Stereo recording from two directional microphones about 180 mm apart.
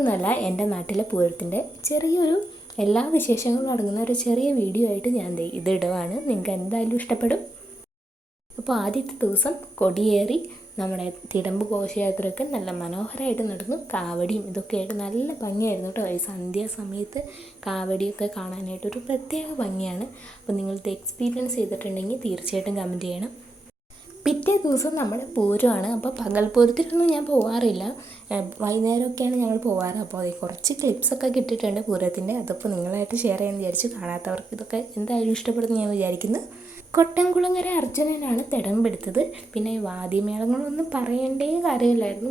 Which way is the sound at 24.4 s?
15° left (ahead or behind).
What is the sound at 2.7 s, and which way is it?
A woman's voice, 5° left (ahead or behind).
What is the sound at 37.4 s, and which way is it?
Speech, 5° left (ahead or behind).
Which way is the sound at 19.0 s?
10° right (ahead or behind).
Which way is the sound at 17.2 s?
15° right (ahead or behind).